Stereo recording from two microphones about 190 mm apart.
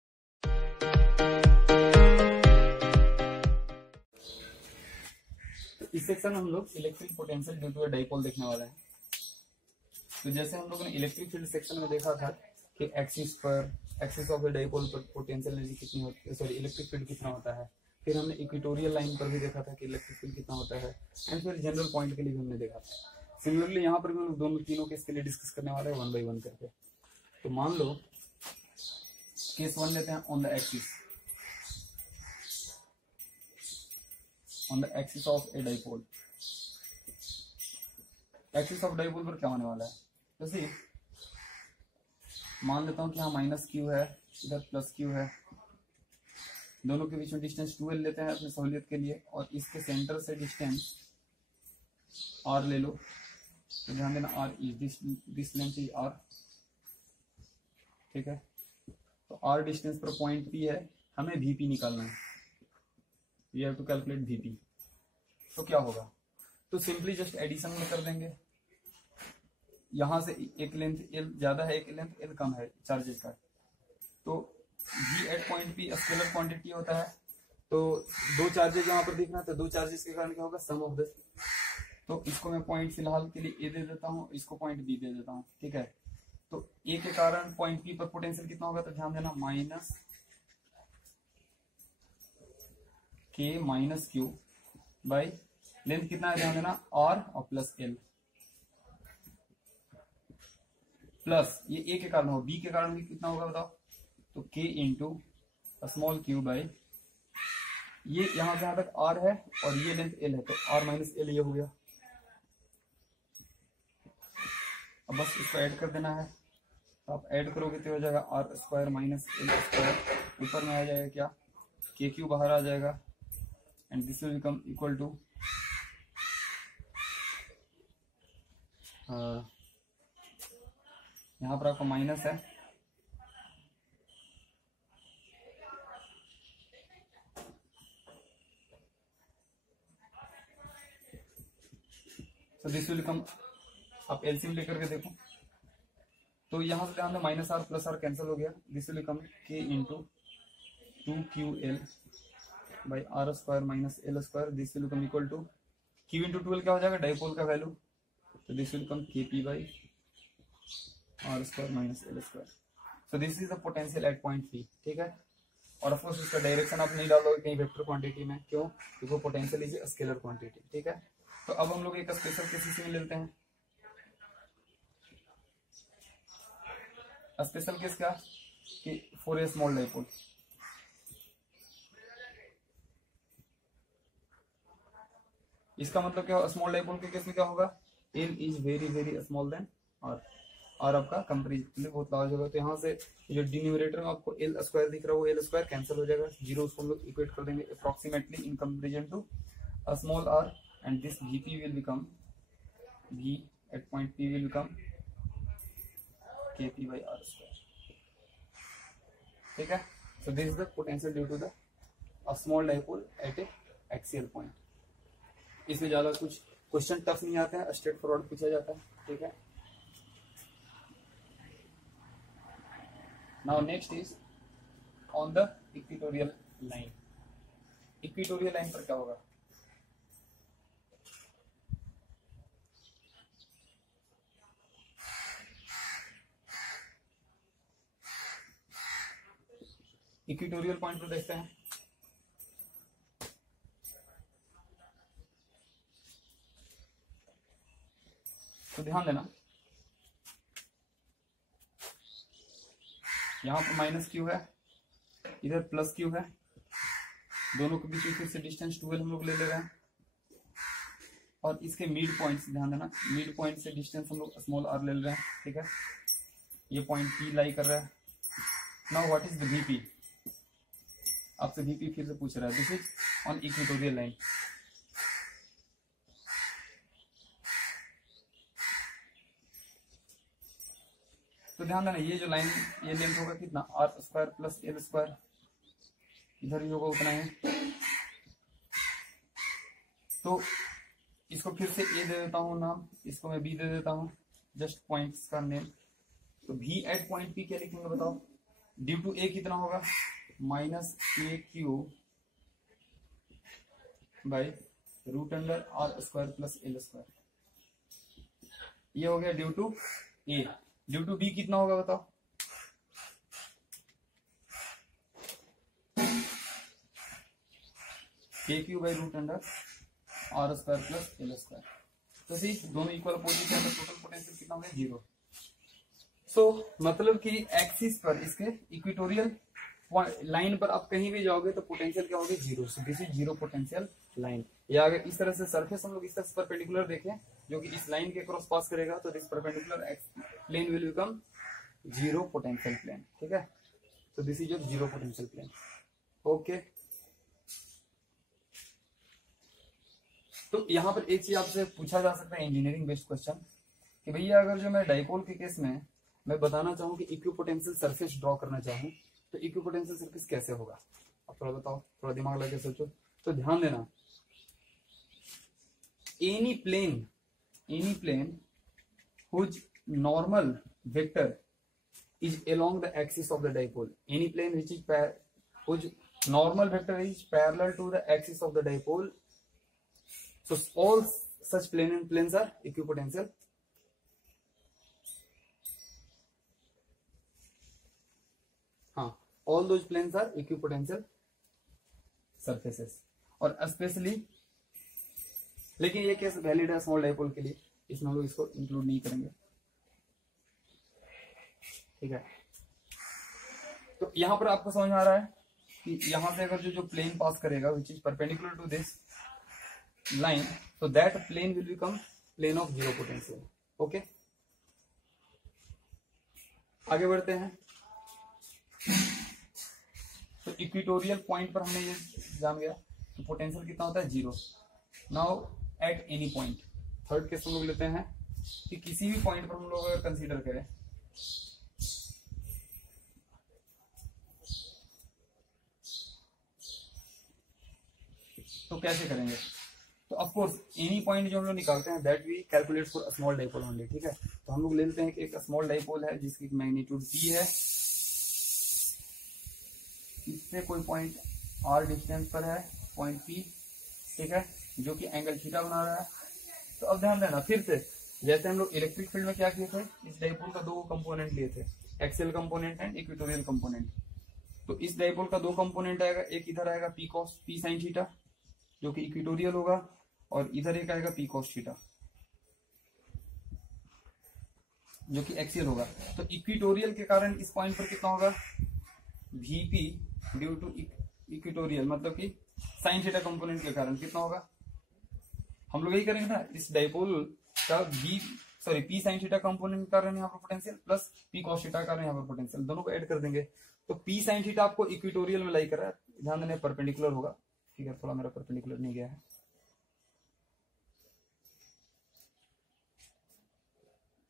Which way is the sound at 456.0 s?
55° right (ahead or behind).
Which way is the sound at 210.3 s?
10° right (ahead or behind).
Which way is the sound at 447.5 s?
55° right (ahead or behind).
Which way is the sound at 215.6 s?
10° right (ahead or behind).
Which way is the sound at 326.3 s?
10° right (ahead or behind).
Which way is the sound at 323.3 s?
55° right (ahead or behind).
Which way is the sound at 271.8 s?
5° right (ahead or behind).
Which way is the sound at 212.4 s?
5° right (ahead or behind).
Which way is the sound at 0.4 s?
Centre (ahead or behind).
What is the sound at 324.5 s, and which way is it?
Speech, 10° right (ahead or behind).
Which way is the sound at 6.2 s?
Centre (ahead or behind).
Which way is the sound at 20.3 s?
10° right (ahead or behind).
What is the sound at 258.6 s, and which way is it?
Speech, 5° right (ahead or behind).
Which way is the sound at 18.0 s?
10° right (ahead or behind).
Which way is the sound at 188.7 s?
Centre (ahead or behind).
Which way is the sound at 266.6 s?
10° right (ahead or behind).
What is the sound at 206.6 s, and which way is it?
Speech, 10° right (ahead or behind).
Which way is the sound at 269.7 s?
10° right (ahead or behind).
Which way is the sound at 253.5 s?
10° right (ahead or behind).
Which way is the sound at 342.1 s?
10° right (ahead or behind).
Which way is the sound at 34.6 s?
5° right (ahead or behind).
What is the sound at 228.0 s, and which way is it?
Speech, 10° right (ahead or behind).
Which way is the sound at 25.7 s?
Centre (ahead or behind).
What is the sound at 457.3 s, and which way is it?
A man's voice, 55° right (ahead or behind).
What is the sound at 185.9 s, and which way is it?
Speech, 5° right (ahead or behind).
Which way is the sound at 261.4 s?
5° right (ahead or behind).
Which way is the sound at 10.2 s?
10° right (ahead or behind).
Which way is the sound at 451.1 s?
55° right (ahead or behind).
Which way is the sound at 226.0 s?
10° right (ahead or behind).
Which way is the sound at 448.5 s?
55° right (ahead or behind).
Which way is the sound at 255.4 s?
5° right (ahead or behind).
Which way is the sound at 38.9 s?
5° right (ahead or behind).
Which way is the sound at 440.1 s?
10° right (ahead or behind).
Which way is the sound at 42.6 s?
10° right (ahead or behind).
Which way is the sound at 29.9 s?
10° right (ahead or behind).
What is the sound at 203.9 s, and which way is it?
Speech, 10° right (ahead or behind).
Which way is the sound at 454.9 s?
55° right (ahead or behind).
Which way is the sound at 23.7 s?
10° right (ahead or behind).